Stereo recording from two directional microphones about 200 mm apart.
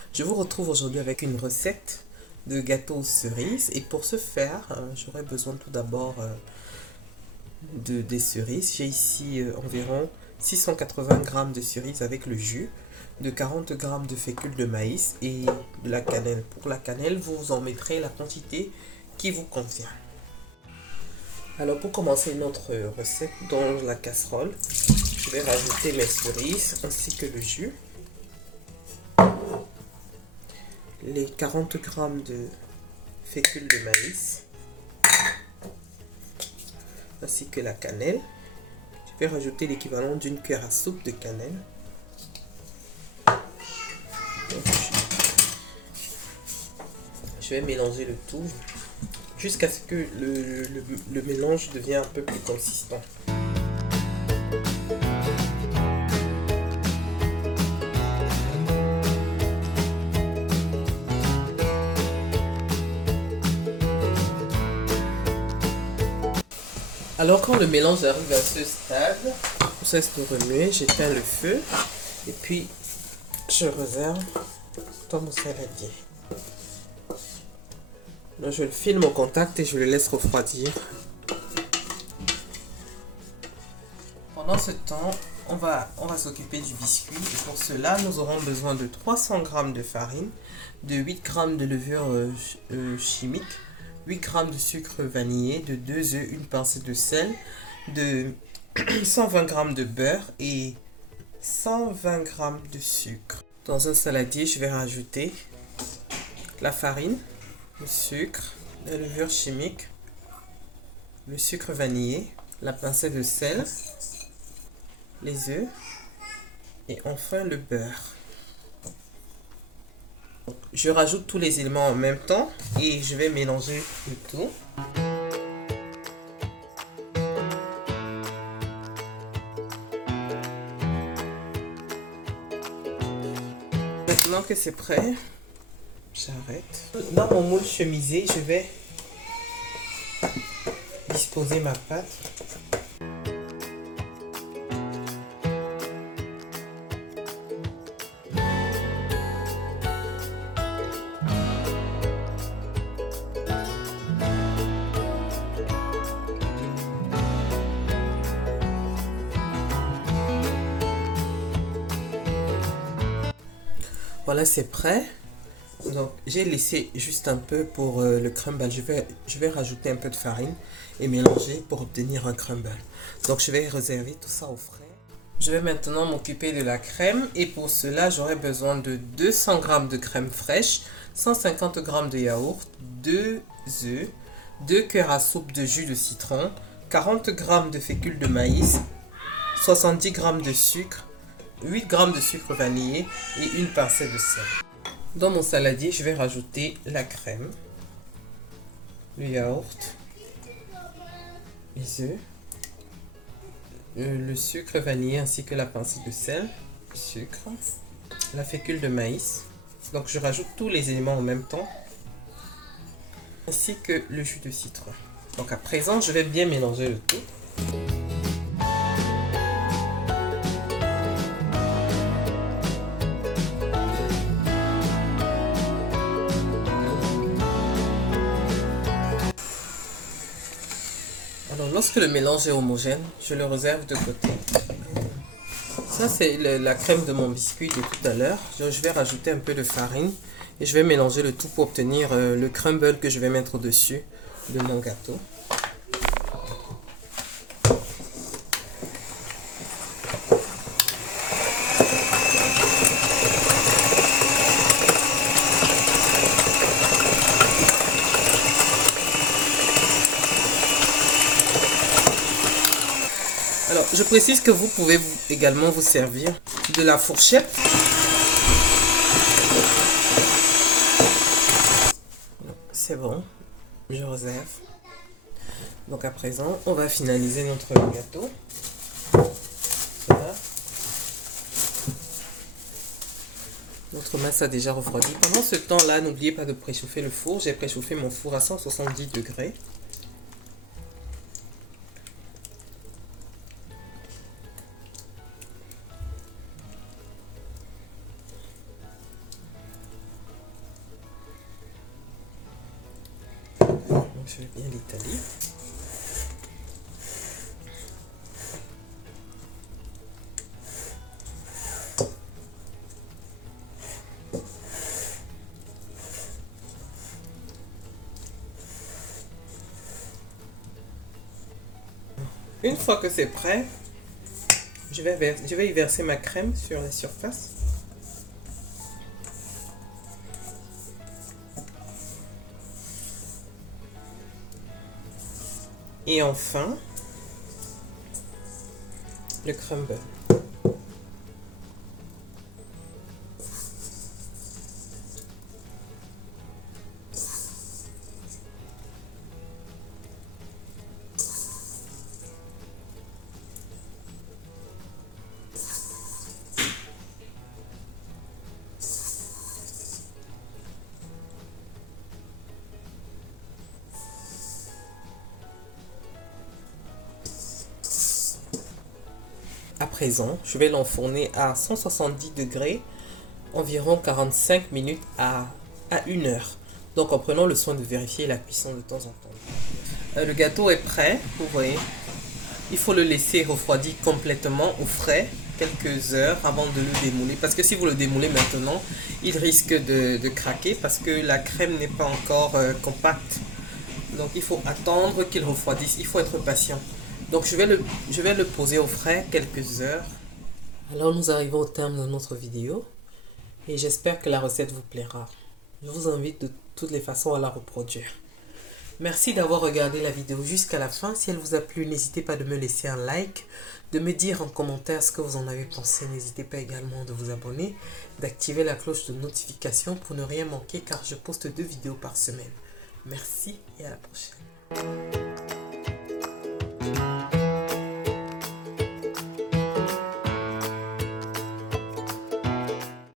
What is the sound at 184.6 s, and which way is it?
Speech, 45° right (ahead or behind).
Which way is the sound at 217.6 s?
Centre (ahead or behind).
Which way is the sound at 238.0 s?
55° right (ahead or behind).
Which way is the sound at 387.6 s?
45° right (ahead or behind).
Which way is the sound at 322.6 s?
40° right (ahead or behind).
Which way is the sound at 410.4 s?
20° right (ahead or behind).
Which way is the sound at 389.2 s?
45° right (ahead or behind).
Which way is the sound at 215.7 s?
45° right (ahead or behind).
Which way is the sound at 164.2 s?
45° right (ahead or behind).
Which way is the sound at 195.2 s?
50° right (ahead or behind).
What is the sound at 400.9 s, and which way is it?
Speech, 30° right (ahead or behind).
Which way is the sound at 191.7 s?
45° right (ahead or behind).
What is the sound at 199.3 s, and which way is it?
Cutlery, 40° right (ahead or behind).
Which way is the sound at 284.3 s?
55° right (ahead or behind).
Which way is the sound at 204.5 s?
45° right (ahead or behind).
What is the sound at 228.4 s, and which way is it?
Music, centre (ahead or behind).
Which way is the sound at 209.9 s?
45° right (ahead or behind).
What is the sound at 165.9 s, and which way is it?
Speech, 60° right (ahead or behind).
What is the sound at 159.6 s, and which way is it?
Music, centre (ahead or behind).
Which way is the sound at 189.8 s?
60° right (ahead or behind).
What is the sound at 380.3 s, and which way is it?
Speech, 45° right (ahead or behind).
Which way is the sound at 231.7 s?
55° right (ahead or behind).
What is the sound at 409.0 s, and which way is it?
Speech, 35° right (ahead or behind).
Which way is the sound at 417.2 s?
10° right (ahead or behind).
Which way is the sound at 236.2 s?
45° right (ahead or behind).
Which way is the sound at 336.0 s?
40° right (ahead or behind).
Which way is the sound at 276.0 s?
40° right (ahead or behind).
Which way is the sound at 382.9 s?
40° right (ahead or behind).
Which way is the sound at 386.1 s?
45° right (ahead or behind).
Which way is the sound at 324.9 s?
45° right (ahead or behind).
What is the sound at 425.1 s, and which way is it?
Music, centre (ahead or behind).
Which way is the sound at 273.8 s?
35° right (ahead or behind).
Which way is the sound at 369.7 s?
45° right (ahead or behind).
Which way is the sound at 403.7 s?
30° right (ahead or behind).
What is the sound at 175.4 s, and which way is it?
Speech, 40° right (ahead or behind).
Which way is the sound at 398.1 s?
40° right (ahead or behind).